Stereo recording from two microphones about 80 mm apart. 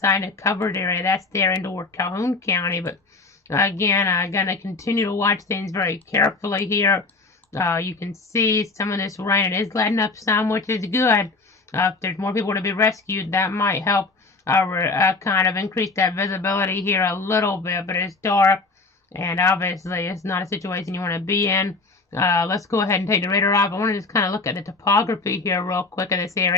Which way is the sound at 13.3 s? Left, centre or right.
Left.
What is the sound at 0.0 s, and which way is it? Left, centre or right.
A woman's voice, left.